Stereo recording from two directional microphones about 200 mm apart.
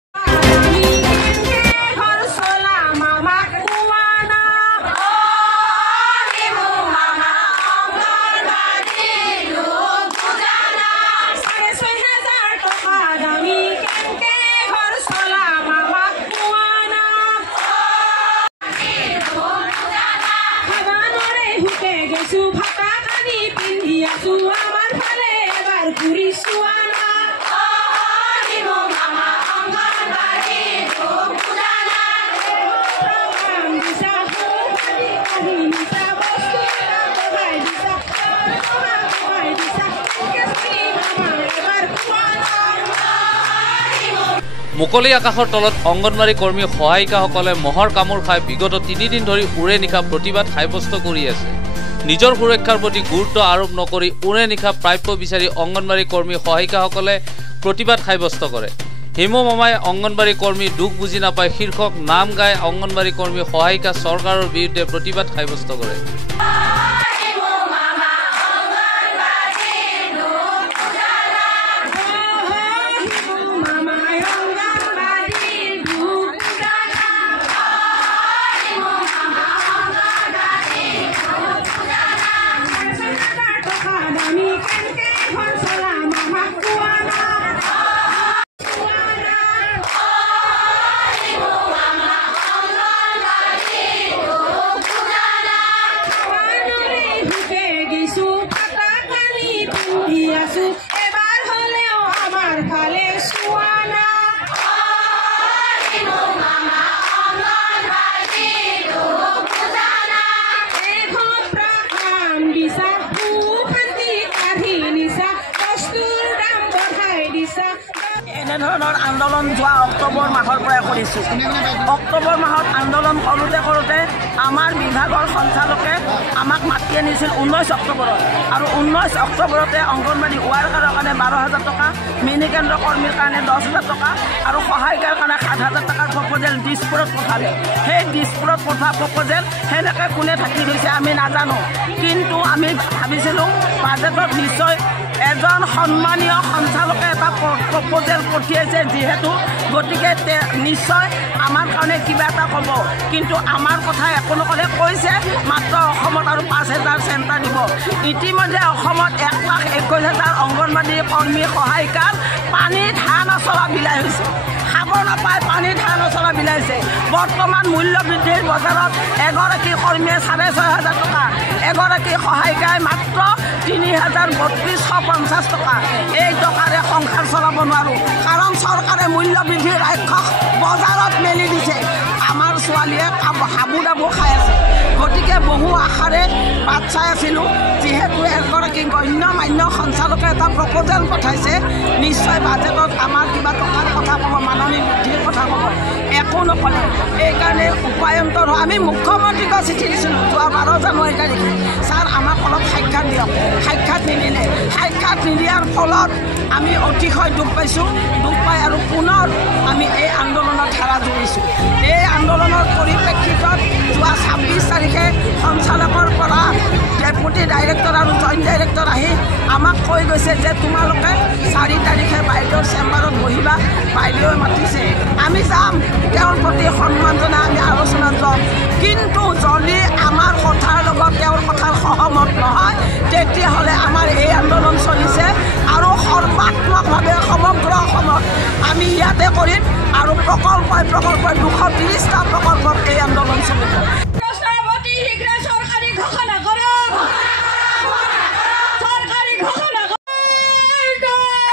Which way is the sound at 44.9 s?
Centre (ahead or behind).